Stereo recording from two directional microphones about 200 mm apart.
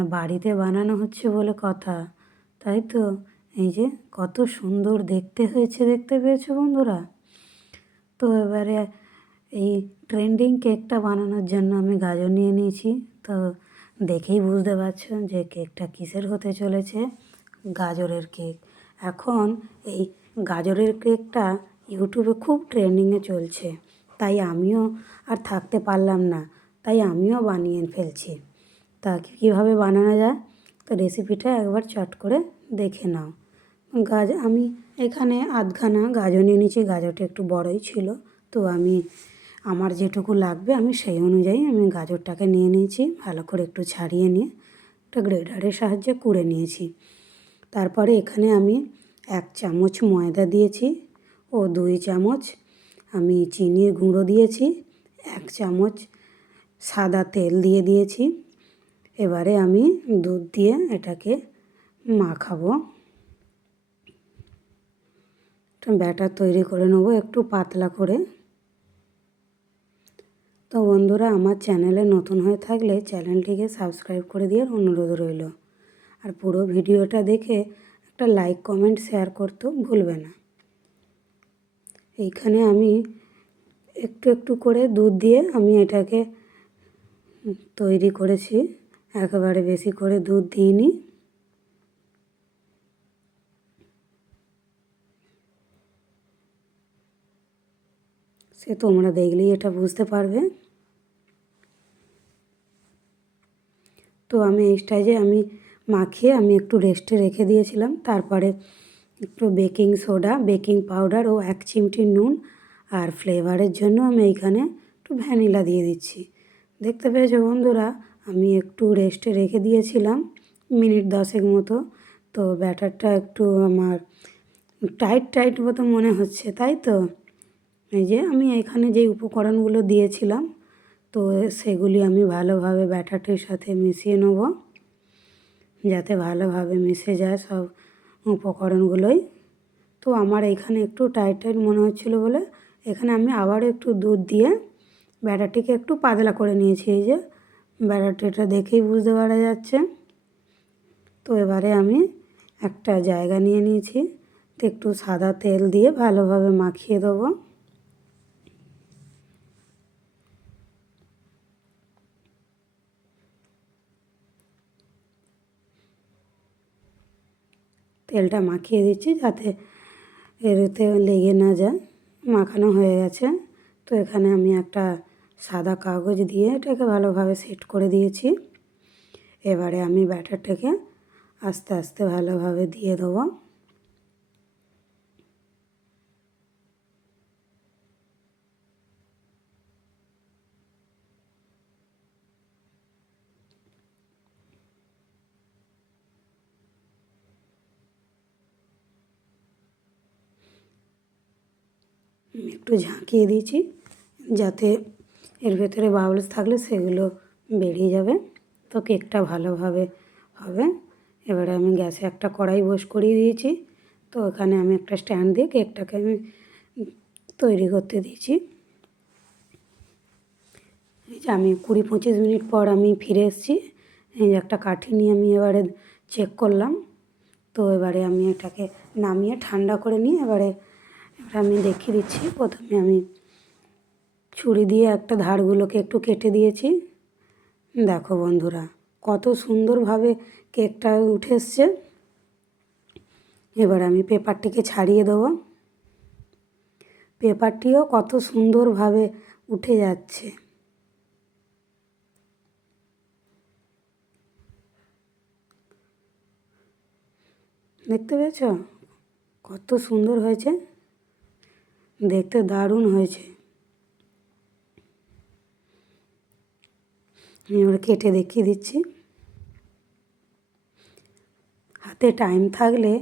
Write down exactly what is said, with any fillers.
বাড়িতে বানানো হচ্ছে বলে কথা, তাই তো? এই যে কত সুন্দর দেখতে হয়েছে, দেখতে পেয়েছো বন্ধুরা? তো এবারে এই ট্রেন্ডিং কেকটা বানানোর জন্য আমি গাজর নিয়ে নিয়েছি। তো দেখেই বুঝতে পারছো যে কেকটা কিসের হতে চলেছে, গাজরের কেক। এখন এই গাজরের কেকটা ইউটিউবে খুব ট্রেন্ডিংয়ে চলছে, তাই আমিও আর থাকতে পারলাম না, তাই আমিও বানিয়ে ফেলছি। তা কীভাবে বানানো যায় তো রেসিপিটা একবার চট করে দেখে নাও। গাজ আমি এখানে আধখানা গাজর নিয়ে নিয়েছি, গাজরটা একটু বড়ই ছিল, তো আমি আমার যেটুকু লাগবে আমি সেই অনুযায়ী আমি গাজরটাকে নিয়ে নিয়েছি, ভালো করে একটু ছাড়িয়ে নিয়ে একটা গ্রেটারের সাহায্যে কুড়ে নিয়েছি। তারপরে এখানে আমি এক চামচ ময়দা দিয়েছি ও দুই চামচ আমি চিনির গুঁড়ো দিয়েছি, এক চামচ সাদা তেল দিয়ে দিয়েছি। এবারে আমি দুধ দিয়ে এটাকে মাখাবো, একটা ব্যাটার তৈরি করে নেবো একটু পাতলা করে। তো বন্ধুরা, আমার চ্যানেলে নতুন হয়ে থাকলে চ্যানেলটিকে সাবস্ক্রাইব করে দেওয়ার অনুরোধ রইল, আর পুরো ভিডিওটা দেখে একটা লাইক কমেন্ট শেয়ার করতেও ভুলবে না। এইখানে আমি একটু একটু করে দুধ দিয়ে আমি এটাকে তৈরি করেছি, একেবারে বেশি করে দুধ দিইনি। সে তোমরা দেখলেই এটা বুঝতে পারবে। তো আমি এই স্টেজে আমি মাখিয়ে আমি একটু রেস্টে রেখে দিয়েছিলাম। তারপরে একটু বেকিং সোডা, বেকিং পাউডার ও এক চিমটি নুন, আর ফ্লেভারের জন্য আমি এইখানে একটু ভ্যানিলা দিয়ে দিচ্ছি। দেখতে পেয়েছো বন্ধুরা, আমি একটু রেস্টে রেখে দিয়েছিলাম মিনিট দশেক মতো। তো ব্যাটারটা একটু আমার টাইট টাইট মতো মনে হচ্ছে, তাই তো? এই যে আমি এখানে যেই উপকরণগুলো দিয়েছিলাম তো সেগুলি আমি ভালোভাবে ব্যাটারটির সাথে মিশিয়ে নেব, যাতে ভালোভাবে মিশে যায় সব উপকরণগুলোই। তো আমার এখানে একটু টাইট টাইট মনে হচ্ছিলো বলে এখানে আমি আবারও একটু দুধ দিয়ে ব্যাটারটিকে একটু পাতলা করে নিয়েছি। এই যে ব্যাটারটিটা দেখেই বুঝতে পারা যাচ্ছে। তো এবারে আমি একটা জায়গা নিয়ে নিয়েছি, তো একটু সাদা তেল দিয়ে ভালোভাবে মাখিয়ে দেবো। তেলটা মাখিয়ে দিচ্ছি যাতে এরতে লেগে না যায়। মাখানো হয়ে গেছে, তো এখানে আমি একটা সাদা কাগজ দিয়ে এটাকে ভালোভাবে সেট করে দিয়েছি। এবারে আমি ব্যাটারটাকে আস্তে আস্তে ভালোভাবে দিয়ে দেবো। একটু ঝাঁকিয়ে দিয়েছি যাতে এর ভেতরে বাবলস থাকলে সেগুলো বেরিয়ে যাবে, তো কেকটা ভালোভাবে হবে। এবারে আমি গ্যাসে একটা কড়াই বস করিয়ে দিয়েছি, তো এখানে আমি একটা স্ট্যান্ড দিয়ে কেকটাকে আমি তৈরি করতে দিয়েছি। এই যে আমি কুড়ি পঁচিশ মিনিট পর আমি ফিরে এসেছি। এই যে একটা কাঠি নিয়ে আমি এবারে চেক করলাম, তো এবারে আমি এটাকে নামিয়ে ঠান্ডা করে নিয়ে এবারে এবার আমি দেখিয়ে দিচ্ছি। প্রথমে আমি ছুরি দিয়ে একটা ধারগুলোকে একটু কেটে দিয়েছি। দেখো বন্ধুরা, কত সুন্দরভাবে কেকটা উঠে এসছে। এবার আমি পেপারটিকে ছাড়িয়ে দেবো। পেপারটিও কত সুন্দরভাবে উঠে যাচ্ছে। দেখতে পেয়েছ কত সুন্দর হয়েছে, দেখতে দারুণ হয়েছে। আমি এবার কেটে দেখিয়ে দিচ্ছি। হাতে টাইম থাকলে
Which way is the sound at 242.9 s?
15° right (ahead or behind).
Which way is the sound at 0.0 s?
10° right (ahead or behind).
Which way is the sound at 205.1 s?
10° right (ahead or behind).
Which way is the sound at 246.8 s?
15° right (ahead or behind).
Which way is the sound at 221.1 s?
5° right (ahead or behind).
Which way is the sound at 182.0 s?
15° right (ahead or behind).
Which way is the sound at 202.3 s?
10° right (ahead or behind).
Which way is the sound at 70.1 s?
15° right (ahead or behind).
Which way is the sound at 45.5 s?
10° right (ahead or behind).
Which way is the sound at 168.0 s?
10° right (ahead or behind).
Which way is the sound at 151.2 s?
10° right (ahead or behind).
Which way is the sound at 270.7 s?
10° right (ahead or behind).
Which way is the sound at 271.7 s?
10° right (ahead or behind).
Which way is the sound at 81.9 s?
15° right (ahead or behind).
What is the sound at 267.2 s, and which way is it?
A woman's voice, 5° right (ahead or behind).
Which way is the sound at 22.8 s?
10° right (ahead or behind).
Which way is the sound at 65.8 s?
15° right (ahead or behind).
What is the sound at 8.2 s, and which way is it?
A woman's voice, 10° right (ahead or behind).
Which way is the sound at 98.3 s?
10° right (ahead or behind).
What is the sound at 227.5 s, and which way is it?
Speech, 10° right (ahead or behind).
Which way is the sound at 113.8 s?
15° right (ahead or behind).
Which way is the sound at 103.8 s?
10° right (ahead or behind).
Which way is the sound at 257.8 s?
10° right (ahead or behind).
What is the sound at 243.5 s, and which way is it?
Speech, 15° right (ahead or behind).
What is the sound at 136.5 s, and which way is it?
A woman's voice, 10° right (ahead or behind).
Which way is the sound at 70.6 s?
15° right (ahead or behind).